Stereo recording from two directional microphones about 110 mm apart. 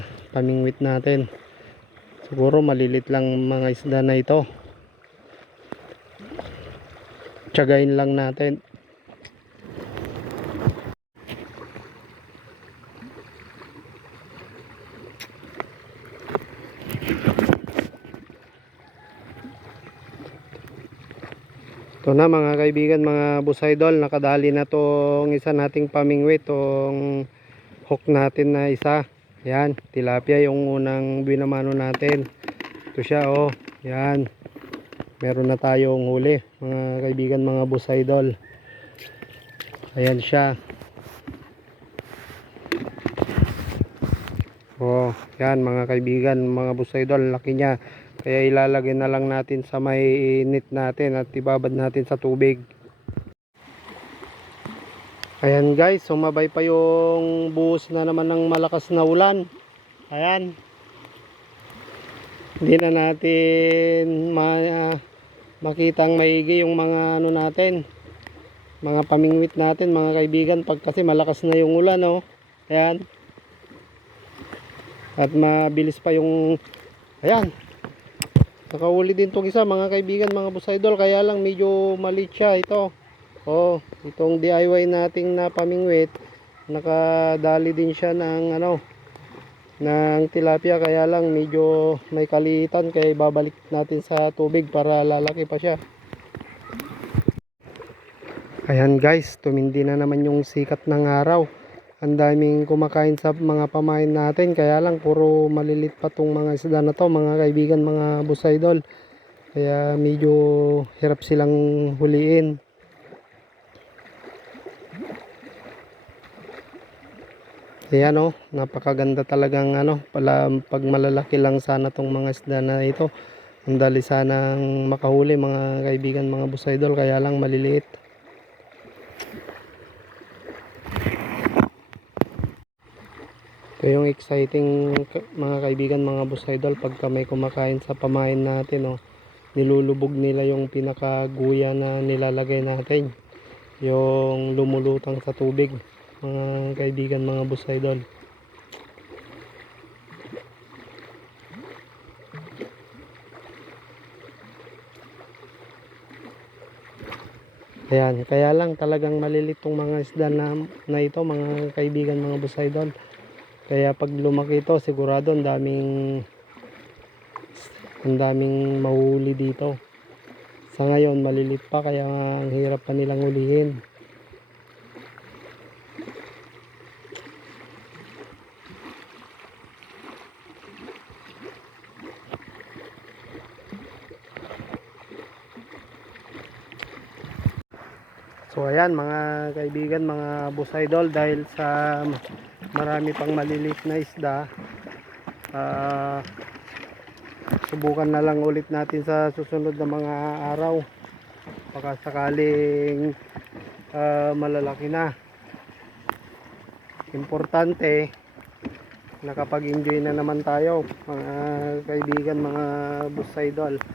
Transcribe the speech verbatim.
pamingwit natin. Siguro malilit lang mga isda na ito. Tiyagain lang natin. Ito na mga kaibigan, mga boss idol, nakadali na tong isa nating pamingwit, tong hook natin na isa. Yan, tilapia yung unang binamano natin. Ito siya, oh. Yan. Meron na tayong huli, mga kaibigan, mga boss idol. Ayan siya. Oh, yan mga kaibigan, mga boss idol, laki niya. Kaya ilalagay na lang natin sa may net natin at ibabad natin sa tubig. Ayan guys, sumabay pa yung buhos na naman ng malakas na ulan. Ayan. Hindi na natin ma uh, makitang maigi yung mga ano natin, mga pamingwit natin mga kaibigan, pag kasi malakas na yung ulan, oh. Ayan. At mabilis pa yung, ayan, nakahuli din itong isa mga kaibigan, mga boss idol, kaya lang medyo maliit siya ito. Oh, itong D I Y nating na pamingwit, nakadali din siya ng ano, ng tilapia, kaya lang medyo may kalitan, kaya babalik natin sa tubig para lalaki pa siya. Ayan guys, tumindi na naman yung sikat ng araw. Ang daming kumakain sa mga pamain natin, kaya lang puro malilit pa tong mga isda na to mga kaibigan, mga boss idol, kaya medyo hirap silang huliin. Ayan, oh, napakaganda talagang ano, pala pag malalaki lang sana tong mga isda na ito, ang dali sanang makahuli mga kaibigan, mga boss idol, kaya lang maliliit. Ito yung exciting mga kaibigan, mga boss idol, pagka may kumakain sa pamain natin, oh, nilulubog nila yung pinakaguya na nilalagay natin, yung lumulutang sa tubig mga kaibigan, mga boss idol. Ayan, kaya lang talagang malilit tong mga isda na, na ito mga kaibigan, mga boss idol. Kaya pag lumaki ito, sigurado ang daming ang daming mahuli dito. Sa ngayon malilit pa, kaya ang hirap pa nilang hulihin. So ayan mga kaibigan, mga boss idol, dahil sa marami pang maliliit na isda, uh, subukan na lang ulit natin sa susunod na mga araw, baka sakaling uh, malalaki na. Importante nakapag-enjoy na naman tayo mga kaibigan, mga boss idol.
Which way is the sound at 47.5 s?
15° left (ahead or behind).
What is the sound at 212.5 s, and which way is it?
Speech, 10° left (ahead or behind).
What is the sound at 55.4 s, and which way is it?
Speech, 35° left (ahead or behind).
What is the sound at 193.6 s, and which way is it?
Speech, 5° left (ahead or behind).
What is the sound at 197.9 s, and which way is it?
Speech, 20° left (ahead or behind).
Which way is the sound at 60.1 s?
90° left.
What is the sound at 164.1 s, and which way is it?
Speech, 50° left (ahead or behind).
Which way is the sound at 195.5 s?
10° right (ahead or behind).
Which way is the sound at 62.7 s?
80° left.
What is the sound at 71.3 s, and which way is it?
Speech, 70° left (ahead or behind).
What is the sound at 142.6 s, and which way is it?
Speech, 50° left (ahead or behind).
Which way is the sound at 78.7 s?
45° left (ahead or behind).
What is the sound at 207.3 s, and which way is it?
Speech, 15° left (ahead or behind).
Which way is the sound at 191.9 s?
Centre (ahead or behind).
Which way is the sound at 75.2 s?
90° left.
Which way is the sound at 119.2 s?
35° left (ahead or behind).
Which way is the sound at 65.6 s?
60° left (ahead or behind).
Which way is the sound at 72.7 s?
65° left (ahead or behind).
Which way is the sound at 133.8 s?
45° left (ahead or behind).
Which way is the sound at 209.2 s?
20° left (ahead or behind).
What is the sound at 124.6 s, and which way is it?
Speech, 65° left (ahead or behind).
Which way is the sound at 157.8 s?
60° left (ahead or behind).